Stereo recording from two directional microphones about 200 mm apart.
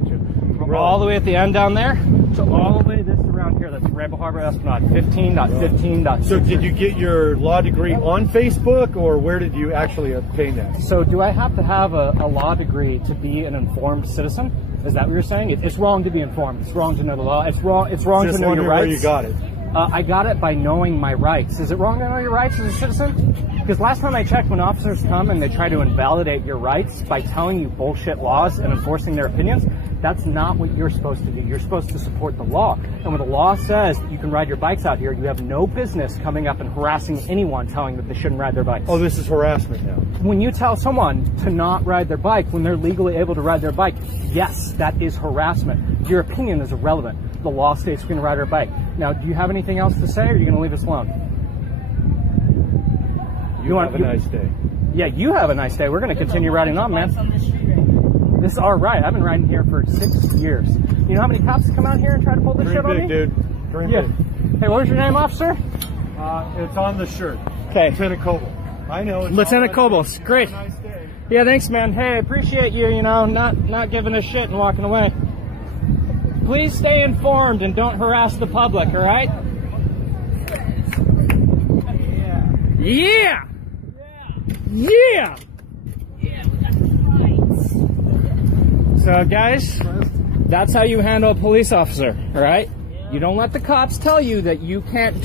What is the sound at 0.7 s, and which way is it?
Speech, 5° right (ahead or behind).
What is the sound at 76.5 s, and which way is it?
Speech, 25° right (ahead or behind).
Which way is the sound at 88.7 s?
45° left (ahead or behind).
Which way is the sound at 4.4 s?
10° right (ahead or behind).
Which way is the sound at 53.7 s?
10° right (ahead or behind).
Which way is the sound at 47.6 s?
15° right (ahead or behind).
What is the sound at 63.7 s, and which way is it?
A man's voice, 25° right (ahead or behind).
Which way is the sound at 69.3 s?
45° left (ahead or behind).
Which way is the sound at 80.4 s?
45° left (ahead or behind).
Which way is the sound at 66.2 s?
10° left (ahead or behind).